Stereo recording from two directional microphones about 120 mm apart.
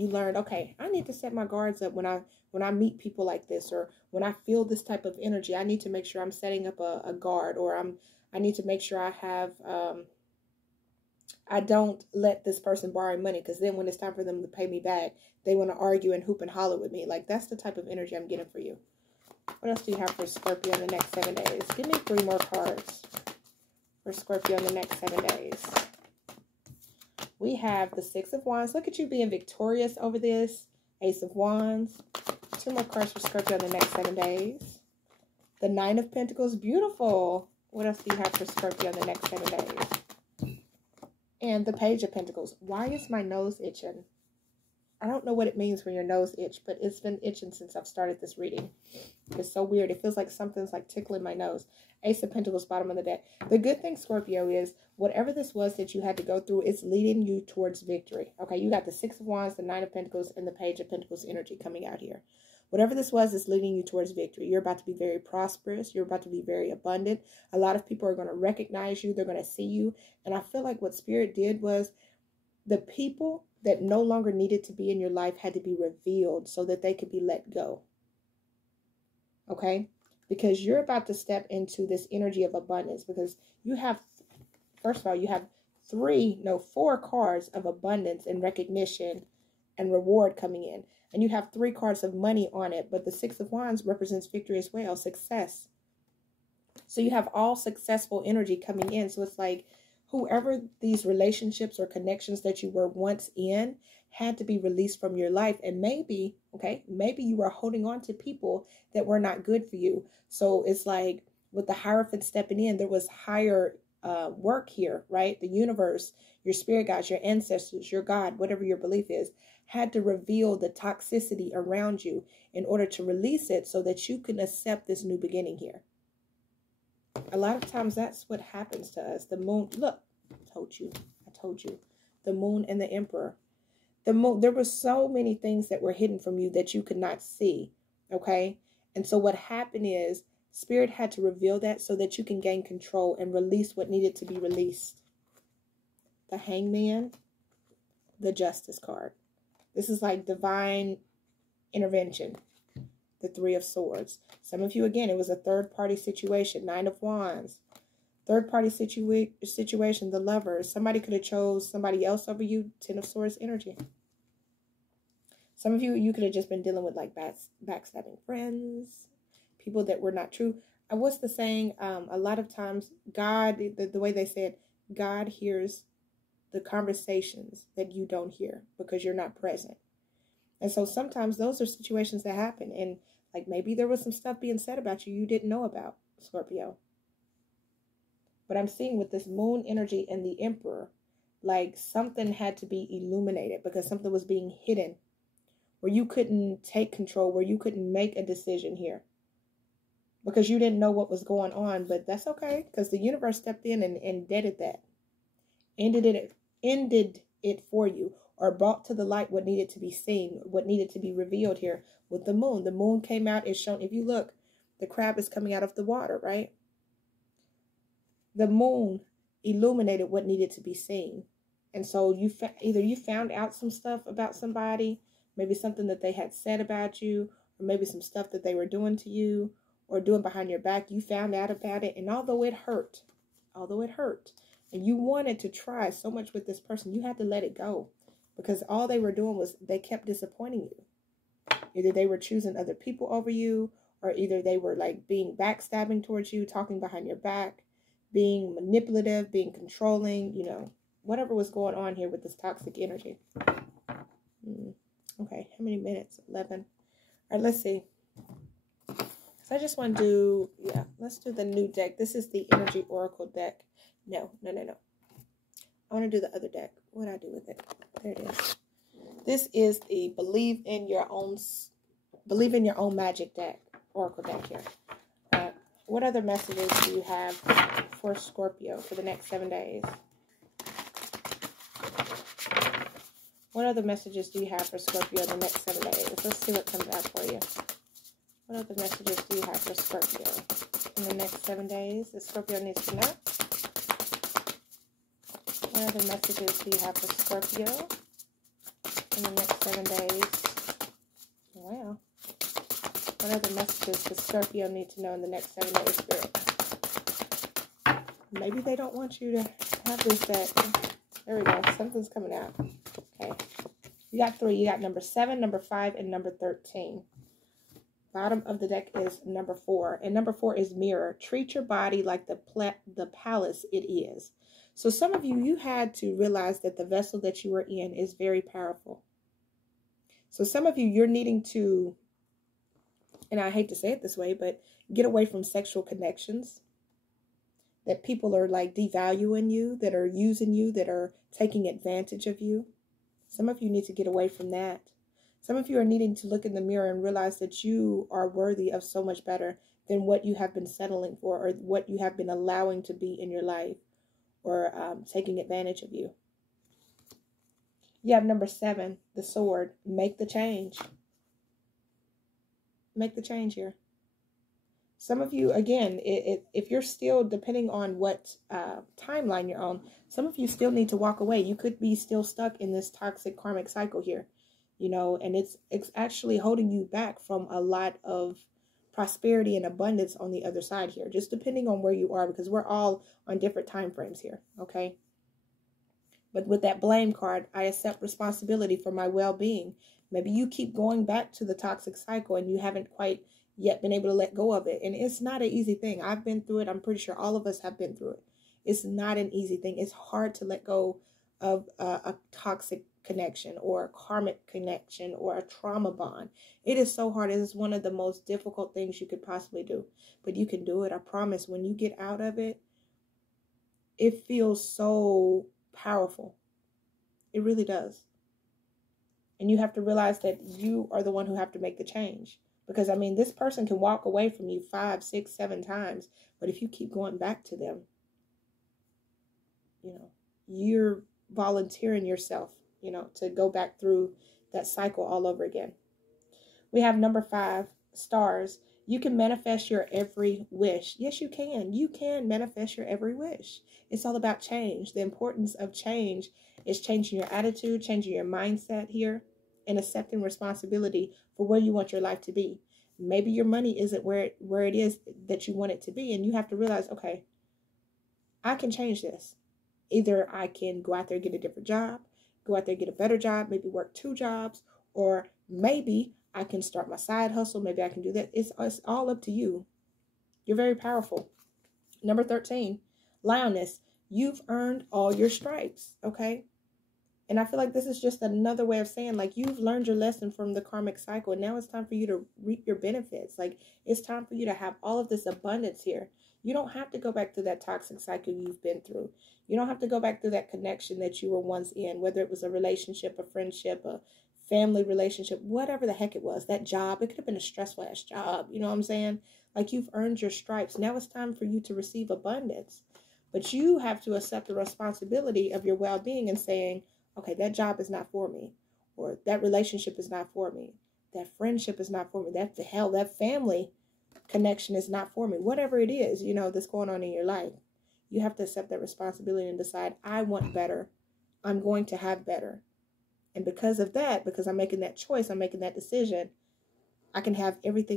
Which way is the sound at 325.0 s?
15° left (ahead or behind).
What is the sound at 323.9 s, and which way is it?
Speech, 30° left (ahead or behind).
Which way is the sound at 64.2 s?
35° left (ahead or behind).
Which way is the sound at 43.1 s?
15° left (ahead or behind).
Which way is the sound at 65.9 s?
15° left (ahead or behind).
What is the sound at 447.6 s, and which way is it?
Speech, 5° left (ahead or behind).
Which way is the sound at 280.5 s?
5° right (ahead or behind).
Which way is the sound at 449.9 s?
10° left (ahead or behind).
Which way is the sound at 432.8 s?
20° left (ahead or behind).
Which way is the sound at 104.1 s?
10° left (ahead or behind).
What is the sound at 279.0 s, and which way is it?
Speech, 15° left (ahead or behind).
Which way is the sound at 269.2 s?
30° left (ahead or behind).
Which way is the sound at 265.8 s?
35° left (ahead or behind).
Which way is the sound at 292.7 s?
Centre (ahead or behind).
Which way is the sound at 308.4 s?
20° left (ahead or behind).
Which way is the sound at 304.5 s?
15° left (ahead or behind).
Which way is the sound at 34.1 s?
15° left (ahead or behind).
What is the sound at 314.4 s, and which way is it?
Speech, 10° left (ahead or behind).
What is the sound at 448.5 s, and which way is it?
Speech, 25° left (ahead or behind).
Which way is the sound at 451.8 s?
10° left (ahead or behind).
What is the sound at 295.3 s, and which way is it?
Speech, centre (ahead or behind).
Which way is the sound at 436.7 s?
10° left (ahead or behind).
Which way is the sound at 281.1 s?
20° right (ahead or behind).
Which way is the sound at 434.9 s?
5° left (ahead or behind).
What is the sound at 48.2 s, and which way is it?
Speech, 15° left (ahead or behind).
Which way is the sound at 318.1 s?
20° left (ahead or behind).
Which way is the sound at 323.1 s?
10° left (ahead or behind).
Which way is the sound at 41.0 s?
10° left (ahead or behind).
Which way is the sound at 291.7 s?
15° left (ahead or behind).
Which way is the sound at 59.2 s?
15° left (ahead or behind).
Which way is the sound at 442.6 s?
10° left (ahead or behind).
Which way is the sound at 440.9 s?
35° left (ahead or behind).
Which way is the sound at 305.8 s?
Centre (ahead or behind).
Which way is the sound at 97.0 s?
5° left (ahead or behind).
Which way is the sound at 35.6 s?
10° left (ahead or behind).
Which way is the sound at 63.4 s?
20° left (ahead or behind).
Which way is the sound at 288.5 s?
Centre (ahead or behind).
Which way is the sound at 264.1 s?
35° left (ahead or behind).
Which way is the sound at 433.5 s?
10° left (ahead or behind).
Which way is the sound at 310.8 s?
10° left (ahead or behind).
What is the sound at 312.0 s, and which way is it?
Speech, 15° left (ahead or behind).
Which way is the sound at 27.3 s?
10° left (ahead or behind).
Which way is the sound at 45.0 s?
15° left (ahead or behind).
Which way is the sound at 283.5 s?
10° left (ahead or behind).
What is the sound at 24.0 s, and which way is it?
Speech, 5° left (ahead or behind).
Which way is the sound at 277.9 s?
10° left (ahead or behind).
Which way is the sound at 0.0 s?
15° left (ahead or behind).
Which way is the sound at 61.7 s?
25° left (ahead or behind).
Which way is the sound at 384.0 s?
10° left (ahead or behind).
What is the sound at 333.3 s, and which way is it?
Speech, 10° left (ahead or behind).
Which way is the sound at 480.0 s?
15° left (ahead or behind).